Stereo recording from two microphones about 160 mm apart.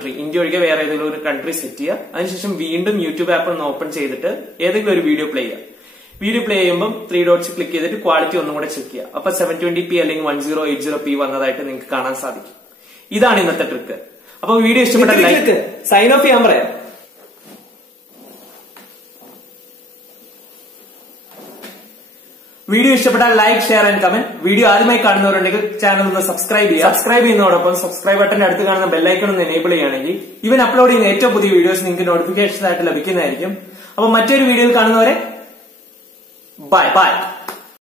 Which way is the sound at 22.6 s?
20° left (ahead or behind).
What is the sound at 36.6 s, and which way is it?
Speech, 20° right (ahead or behind).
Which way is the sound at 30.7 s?
20° left (ahead or behind).